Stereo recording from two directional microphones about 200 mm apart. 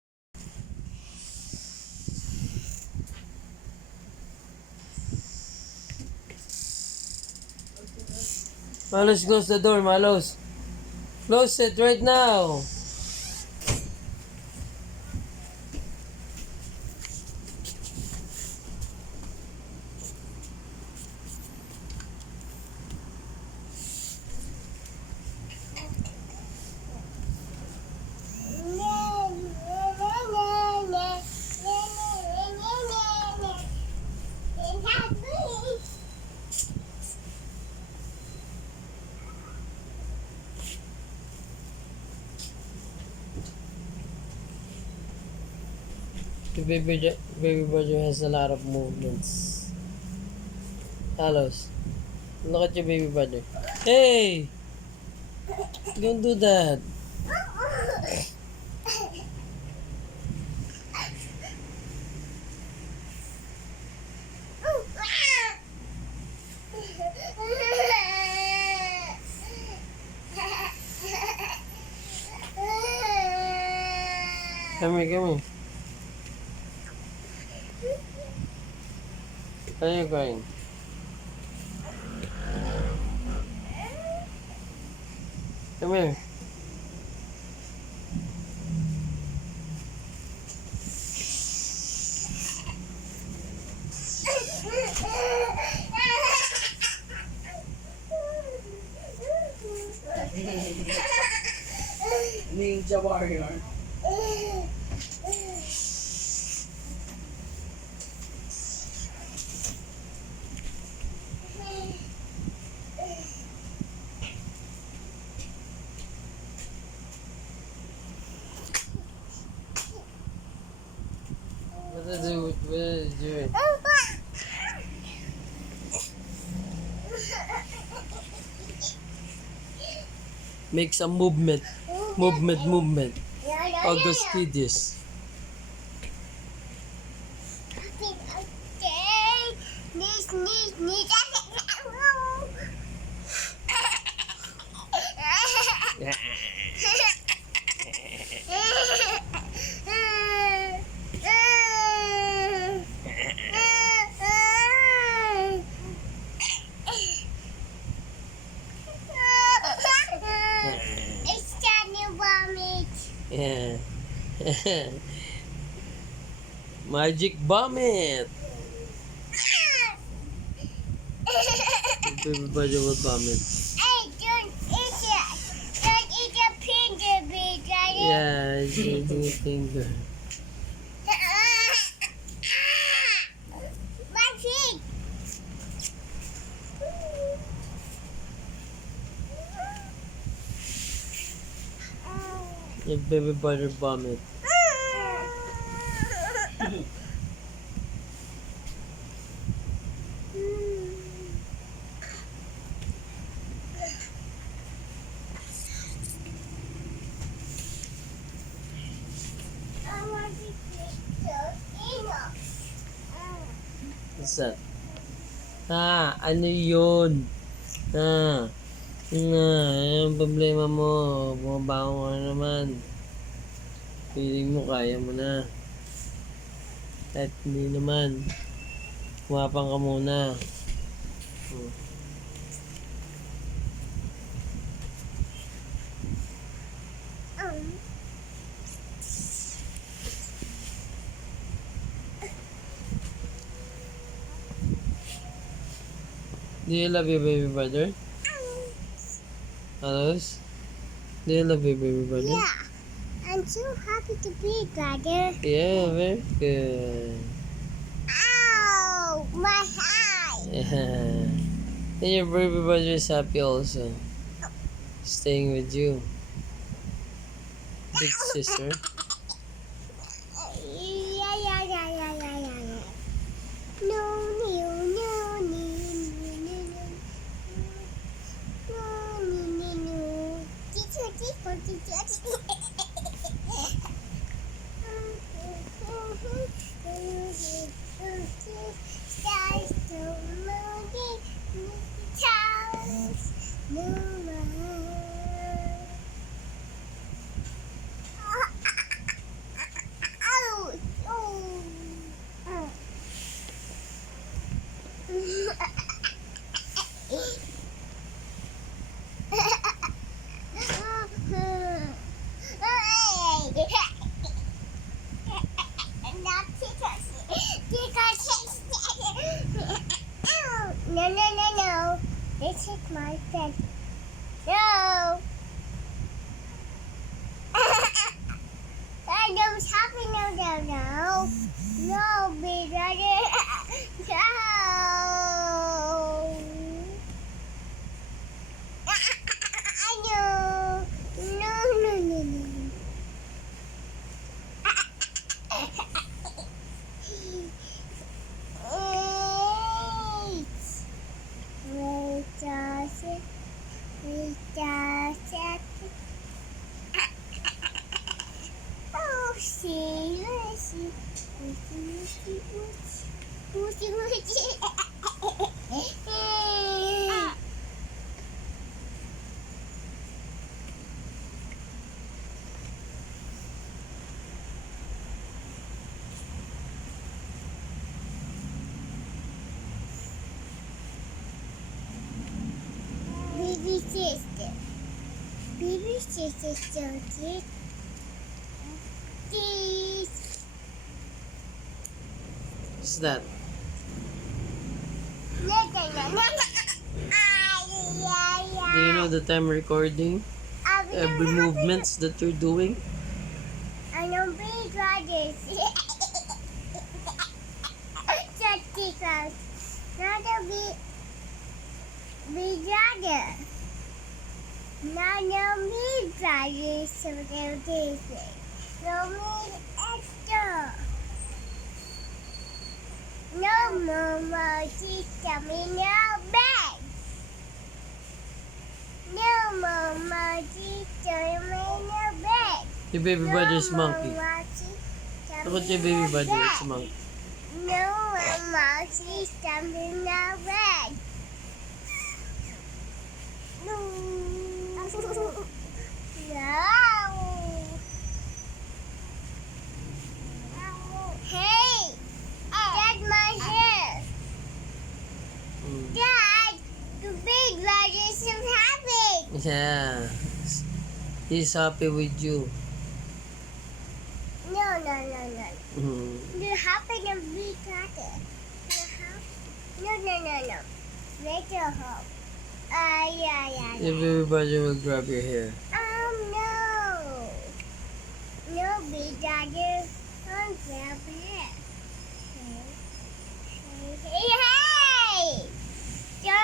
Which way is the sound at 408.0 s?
10° left (ahead or behind).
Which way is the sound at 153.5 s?
25° left (ahead or behind).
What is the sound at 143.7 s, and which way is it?
Goat, 10° left (ahead or behind).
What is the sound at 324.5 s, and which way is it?
Child singing, 10° left (ahead or behind).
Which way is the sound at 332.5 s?
10° left (ahead or behind).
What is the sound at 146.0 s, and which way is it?
Goat, 5° left (ahead or behind).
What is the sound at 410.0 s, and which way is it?
A child's voice, 10° left (ahead or behind).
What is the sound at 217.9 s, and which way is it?
Speech, 15° left (ahead or behind).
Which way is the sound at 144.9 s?
15° left (ahead or behind).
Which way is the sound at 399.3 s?
25° right (ahead or behind).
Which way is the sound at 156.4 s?
20° left (ahead or behind).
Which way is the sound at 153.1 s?
5° left (ahead or behind).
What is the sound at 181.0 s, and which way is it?
Baby cry, 45° left (ahead or behind).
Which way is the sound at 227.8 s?
20° left (ahead or behind).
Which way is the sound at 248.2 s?
15° left (ahead or behind).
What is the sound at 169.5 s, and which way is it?
Babbling, 40° left (ahead or behind).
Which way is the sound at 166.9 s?
5° left (ahead or behind).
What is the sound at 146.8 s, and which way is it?
Laughter, 30° left (ahead or behind).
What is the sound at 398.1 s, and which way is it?
Child singing, 10° left (ahead or behind).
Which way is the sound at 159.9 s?
35° left (ahead or behind).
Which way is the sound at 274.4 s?
15° left (ahead or behind).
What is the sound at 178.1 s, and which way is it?
Child singing, 10° left (ahead or behind).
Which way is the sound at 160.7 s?
15° left (ahead or behind).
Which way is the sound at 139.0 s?
45° left (ahead or behind).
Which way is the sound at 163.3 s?
Centre (ahead or behind).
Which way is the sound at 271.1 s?
15° left (ahead or behind).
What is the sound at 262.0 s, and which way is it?
Speech, centre (ahead or behind).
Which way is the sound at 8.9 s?
20° left (ahead or behind).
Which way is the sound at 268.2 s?
Centre (ahead or behind).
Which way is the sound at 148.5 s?
25° left (ahead or behind).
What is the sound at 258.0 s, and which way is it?
Babbling, 10° left (ahead or behind).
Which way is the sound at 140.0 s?
10° left (ahead or behind).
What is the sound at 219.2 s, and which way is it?
Mantra, 20° left (ahead or behind).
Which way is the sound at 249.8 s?
Centre (ahead or behind).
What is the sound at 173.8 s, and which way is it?
Child singing, 40° left (ahead or behind).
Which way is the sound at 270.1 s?
15° left (ahead or behind).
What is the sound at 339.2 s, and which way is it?
Baby laughter, 10° left (ahead or behind).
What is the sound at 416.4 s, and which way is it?
A child's voice, 15° right (ahead or behind).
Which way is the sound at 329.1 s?
10° left (ahead or behind).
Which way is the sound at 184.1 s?
40° left (ahead or behind).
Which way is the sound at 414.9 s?
10° left (ahead or behind).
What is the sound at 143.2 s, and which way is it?
Crying, centre (ahead or behind).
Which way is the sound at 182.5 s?
50° left (ahead or behind).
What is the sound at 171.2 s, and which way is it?
Laughter, 45° left (ahead or behind).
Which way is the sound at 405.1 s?
10° left (ahead or behind).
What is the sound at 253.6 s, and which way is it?
A child's voice, 5° left (ahead or behind).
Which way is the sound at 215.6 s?
15° left (ahead or behind).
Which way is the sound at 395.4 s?
10° left (ahead or behind).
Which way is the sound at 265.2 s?
Centre (ahead or behind).